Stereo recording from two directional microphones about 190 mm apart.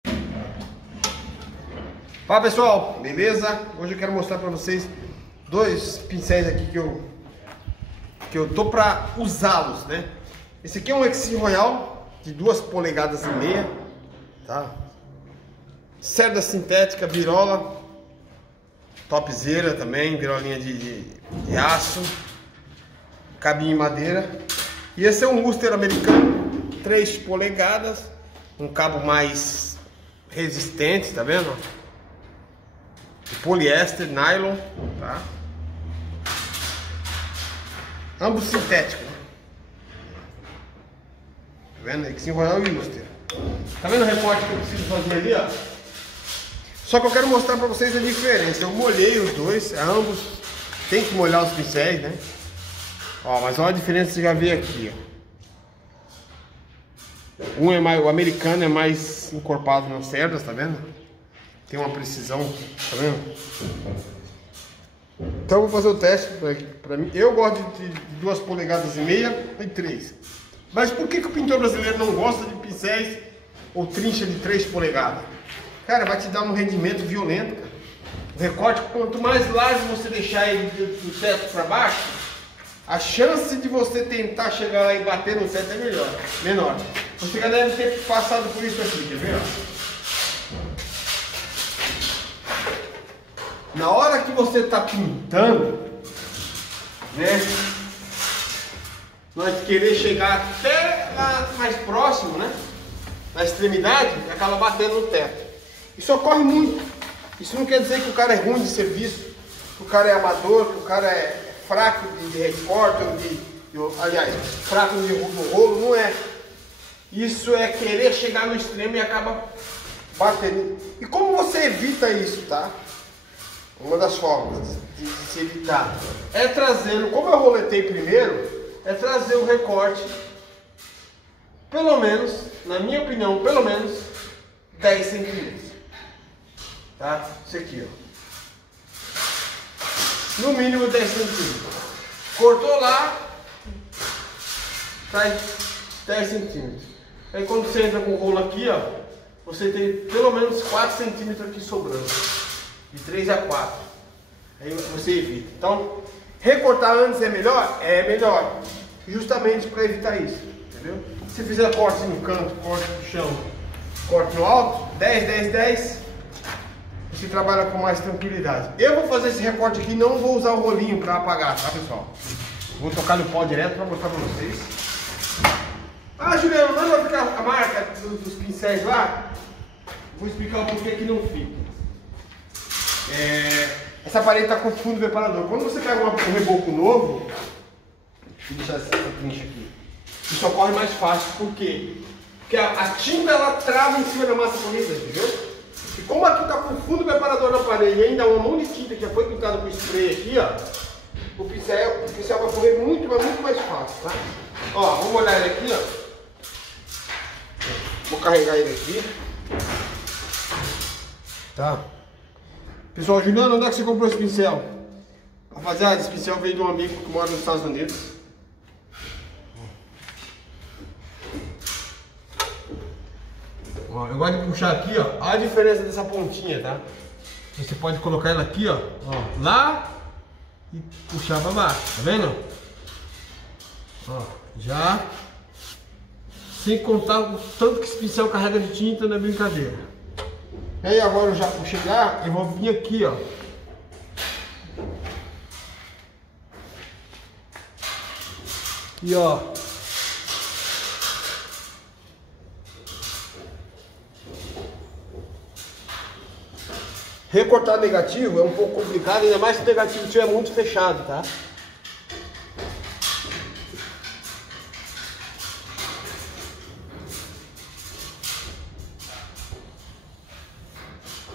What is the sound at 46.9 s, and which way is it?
A man's voice, 10° right (ahead or behind).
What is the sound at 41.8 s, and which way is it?
Speech, 5° left (ahead or behind).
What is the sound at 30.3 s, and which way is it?
Speech, 5° right (ahead or behind).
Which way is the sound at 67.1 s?
5° left (ahead or behind).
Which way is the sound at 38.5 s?
Centre (ahead or behind).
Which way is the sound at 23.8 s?
10° right (ahead or behind).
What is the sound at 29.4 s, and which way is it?
Speech, 5° left (ahead or behind).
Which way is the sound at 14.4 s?
15° right (ahead or behind).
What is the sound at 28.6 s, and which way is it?
Speech, 20° right (ahead or behind).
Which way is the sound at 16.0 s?
25° right (ahead or behind).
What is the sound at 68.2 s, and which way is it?
A man's voice, centre (ahead or behind).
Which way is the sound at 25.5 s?
5° right (ahead or behind).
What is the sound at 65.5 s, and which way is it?
Speech, 15° left (ahead or behind).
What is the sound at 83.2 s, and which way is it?
Speech, 10° right (ahead or behind).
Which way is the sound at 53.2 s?
10° left (ahead or behind).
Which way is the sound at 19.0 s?
5° right (ahead or behind).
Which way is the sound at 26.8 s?
25° right (ahead or behind).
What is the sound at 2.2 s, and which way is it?
A man's voice, centre (ahead or behind).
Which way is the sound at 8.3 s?
5° right (ahead or behind).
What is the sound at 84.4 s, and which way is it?
A man's voice, 5° right (ahead or behind).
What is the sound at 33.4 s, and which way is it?
Speech, centre (ahead or behind).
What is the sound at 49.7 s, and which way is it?
A man's voice, centre (ahead or behind).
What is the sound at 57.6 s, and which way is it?
A man's voice, centre (ahead or behind).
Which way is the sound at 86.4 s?
5° right (ahead or behind).